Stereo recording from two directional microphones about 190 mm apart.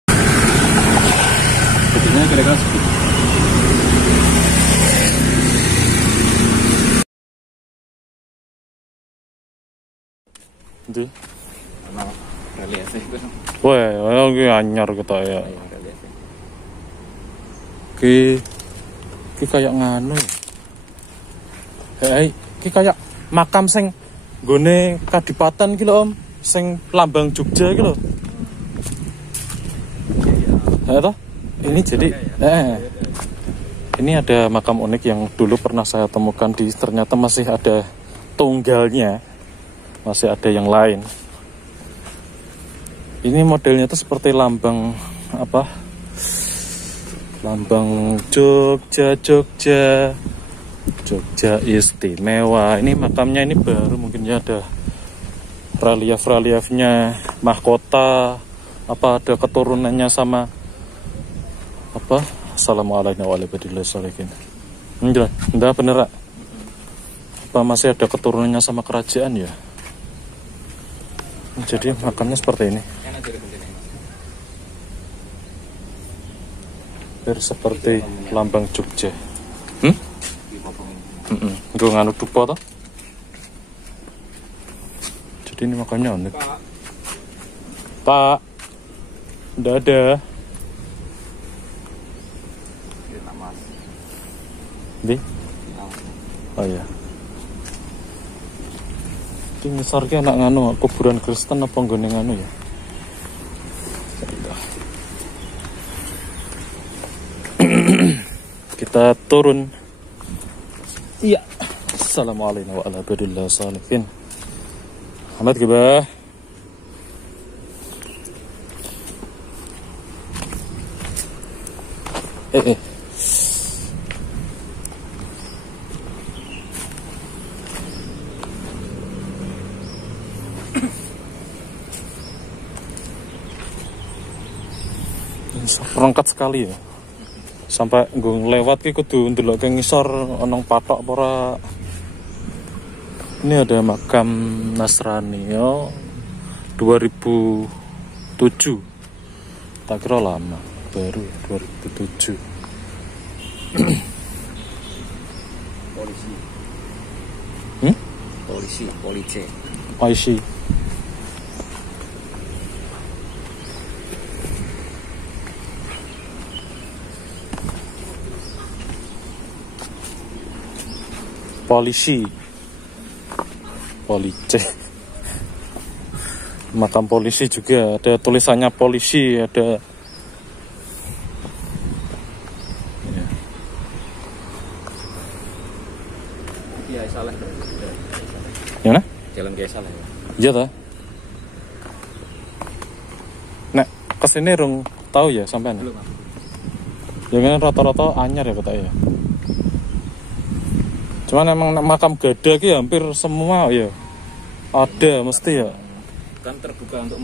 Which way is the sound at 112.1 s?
25° left (ahead or behind).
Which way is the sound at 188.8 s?
5° left (ahead or behind).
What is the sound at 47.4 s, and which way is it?
Speech, 20° right (ahead or behind).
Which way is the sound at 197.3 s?
25° left (ahead or behind).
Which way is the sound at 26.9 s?
Centre (ahead or behind).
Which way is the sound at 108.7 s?
Centre (ahead or behind).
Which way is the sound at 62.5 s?
15° right (ahead or behind).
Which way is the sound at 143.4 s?
25° left (ahead or behind).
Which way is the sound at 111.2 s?
35° left (ahead or behind).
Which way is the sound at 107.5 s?
5° left (ahead or behind).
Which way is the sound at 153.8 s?
25° left (ahead or behind).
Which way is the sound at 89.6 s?
25° left (ahead or behind).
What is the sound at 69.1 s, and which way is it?
Speech, centre (ahead or behind).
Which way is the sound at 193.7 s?
10° left (ahead or behind).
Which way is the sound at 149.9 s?
Centre (ahead or behind).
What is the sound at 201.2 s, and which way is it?
A man's voice, 20° left (ahead or behind).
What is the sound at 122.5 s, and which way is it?
Speech, 15° left (ahead or behind).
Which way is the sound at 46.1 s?
10° right (ahead or behind).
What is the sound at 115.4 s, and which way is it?
Speech, 20° left (ahead or behind).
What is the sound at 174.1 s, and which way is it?
Speech, 20° left (ahead or behind).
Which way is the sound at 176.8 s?
20° left (ahead or behind).